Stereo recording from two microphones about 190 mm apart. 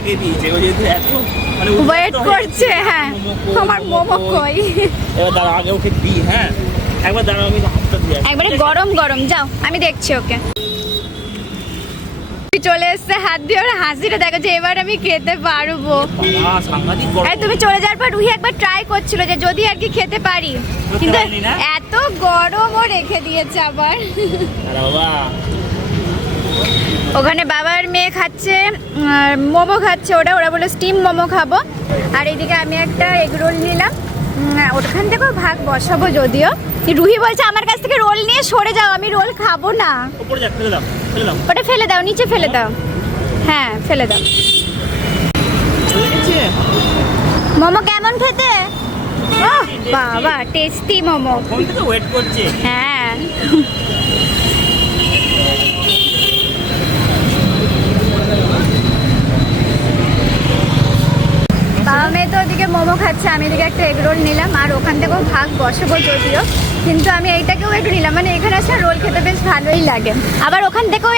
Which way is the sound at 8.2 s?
30° right (ahead or behind).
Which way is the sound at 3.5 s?
15° left (ahead or behind).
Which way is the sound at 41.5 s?
10° left (ahead or behind).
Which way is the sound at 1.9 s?
Centre (ahead or behind).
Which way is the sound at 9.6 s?
5° right (ahead or behind).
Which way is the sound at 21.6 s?
5° left (ahead or behind).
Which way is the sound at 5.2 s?
25° right (ahead or behind).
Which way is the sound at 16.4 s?
20° right (ahead or behind).